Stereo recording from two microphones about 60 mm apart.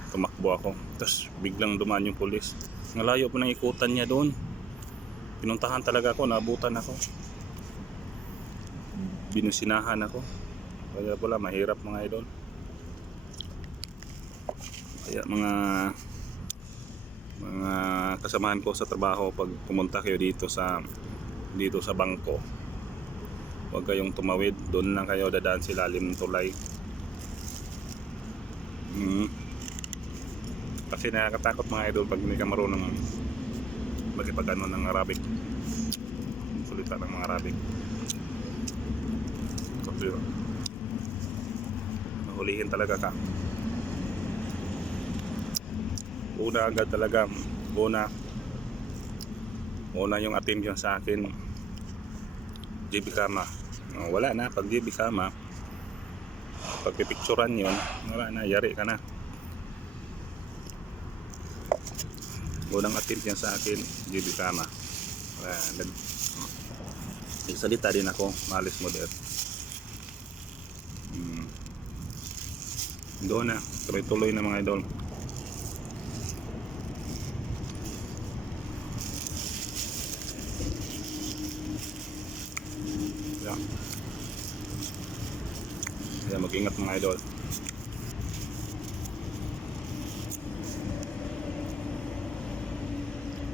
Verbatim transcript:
tumakbo ako. Tapos biglang dumaan yung pulis. Ngalayo po ng ikutan niya doon. Pinuntahan talaga ako, naabutan ako. Binusinahan ako. Kaya pala mahirap mga idol. Kaya mga mga kasamahan ko sa trabaho, pag pumunta kayo dito sa dito sa bangko, huwag kayong tumawid, doon lang kayo dadaan sa ilalim ng tulay. hmm. Kasi nakakatakot mga idol pag hindi ka marunong magipag-ano ng Arabic, salita ng mga Arabic. Kasi mahulihin talaga ka. Una agad talaga, una una yung attention sa akin, J B Kama. Oh, wala na, pag J B Kama, pag pipicturan yun, wala na, yari ka na. Unang attention sa akin, J B Kama. uh, nag, nagsalita din ako, malis mo der. hmm. Doon na, tuloy-tuloy na mga idol. Kaya mag-ingat mga idol.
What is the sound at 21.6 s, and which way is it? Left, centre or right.
Speech, left.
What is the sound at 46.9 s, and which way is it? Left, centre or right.
Speech, left.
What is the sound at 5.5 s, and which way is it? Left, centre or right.
A man's voice, left.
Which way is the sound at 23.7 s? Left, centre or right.
Left.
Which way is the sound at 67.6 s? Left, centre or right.
Left.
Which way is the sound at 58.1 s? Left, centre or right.
Left.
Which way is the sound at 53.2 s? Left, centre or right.
Left.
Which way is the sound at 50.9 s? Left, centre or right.
Left.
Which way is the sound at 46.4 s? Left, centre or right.
Left.